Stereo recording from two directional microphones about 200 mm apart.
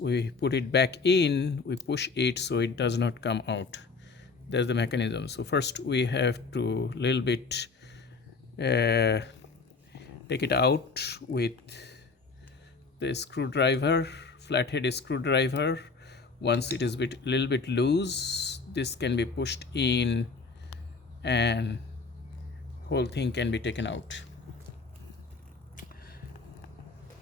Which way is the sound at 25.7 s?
45° left (ahead or behind).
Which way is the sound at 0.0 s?
55° left (ahead or behind).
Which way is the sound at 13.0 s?
60° left (ahead or behind).